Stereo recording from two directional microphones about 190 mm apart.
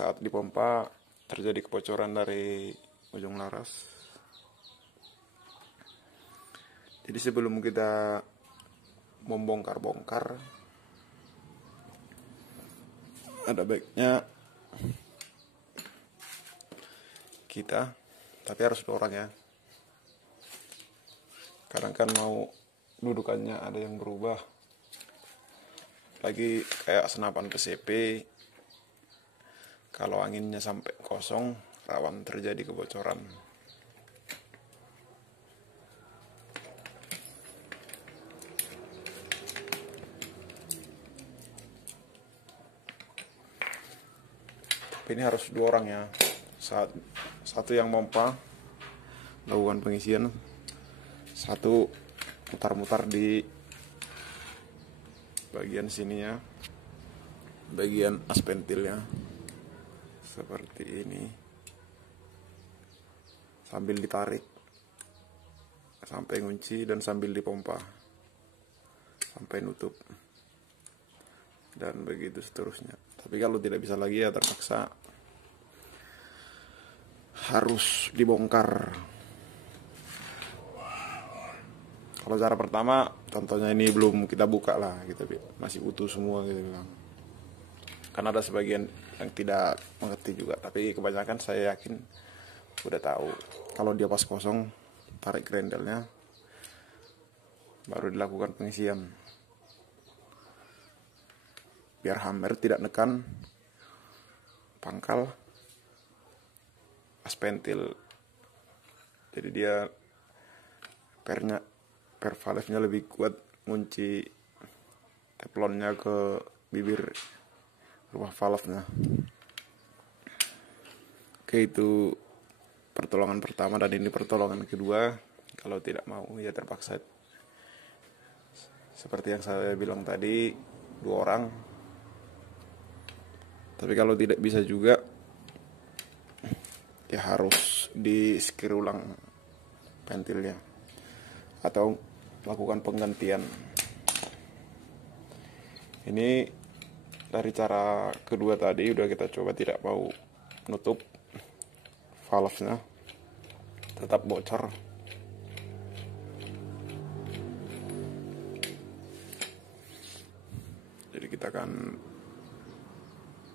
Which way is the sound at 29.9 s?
40° left (ahead or behind).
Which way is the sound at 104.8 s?
10° right (ahead or behind).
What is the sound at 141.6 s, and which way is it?
Speech, 25° right (ahead or behind).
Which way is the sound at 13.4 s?
35° right (ahead or behind).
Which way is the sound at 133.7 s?
40° right (ahead or behind).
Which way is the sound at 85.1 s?
35° right (ahead or behind).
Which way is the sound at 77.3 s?
45° right (ahead or behind).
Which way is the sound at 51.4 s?
35° right (ahead or behind).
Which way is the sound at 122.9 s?
50° right (ahead or behind).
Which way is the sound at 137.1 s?
35° right (ahead or behind).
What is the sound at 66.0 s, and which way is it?
Speech, 15° right (ahead or behind).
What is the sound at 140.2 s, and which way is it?
Speech, 15° left (ahead or behind).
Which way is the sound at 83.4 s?
30° right (ahead or behind).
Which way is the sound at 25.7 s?
35° left (ahead or behind).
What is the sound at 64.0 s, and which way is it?
Speech, 15° right (ahead or behind).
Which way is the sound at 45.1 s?
60° left (ahead or behind).